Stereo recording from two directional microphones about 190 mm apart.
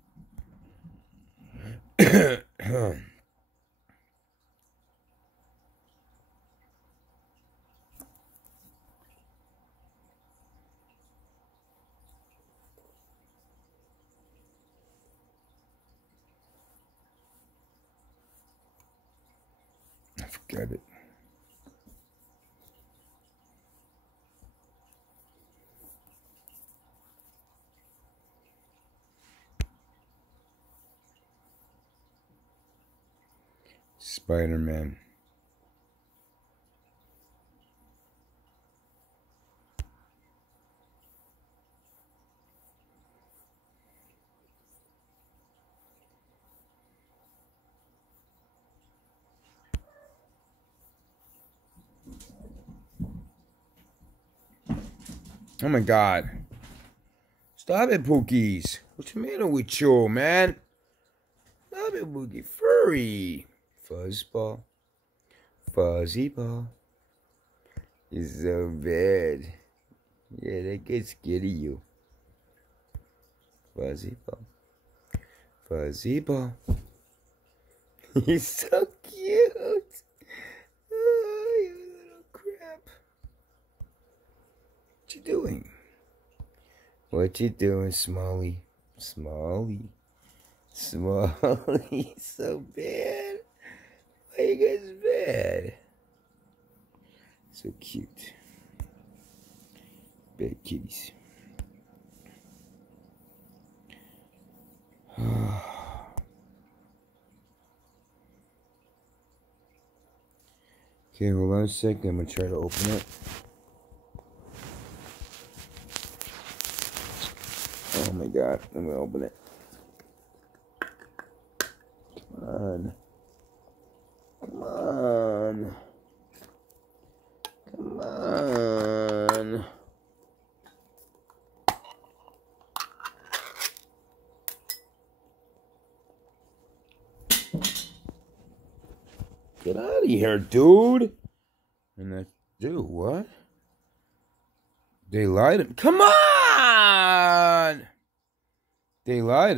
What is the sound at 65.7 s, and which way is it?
Speech, 5° left (ahead or behind).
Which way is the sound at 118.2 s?
5° left (ahead or behind).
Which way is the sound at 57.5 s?
Centre (ahead or behind).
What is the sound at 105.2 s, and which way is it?
Sigh, centre (ahead or behind).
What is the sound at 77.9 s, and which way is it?
Speech, centre (ahead or behind).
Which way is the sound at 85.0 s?
10° right (ahead or behind).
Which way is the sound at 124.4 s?
15° left (ahead or behind).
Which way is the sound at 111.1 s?
5° left (ahead or behind).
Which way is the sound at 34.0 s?
Centre (ahead or behind).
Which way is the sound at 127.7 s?
5° left (ahead or behind).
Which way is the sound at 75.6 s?
Centre (ahead or behind).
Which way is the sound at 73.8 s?
Centre (ahead or behind).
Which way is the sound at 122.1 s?
10° left (ahead or behind).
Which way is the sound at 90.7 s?
5° left (ahead or behind).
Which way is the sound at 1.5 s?
Centre (ahead or behind).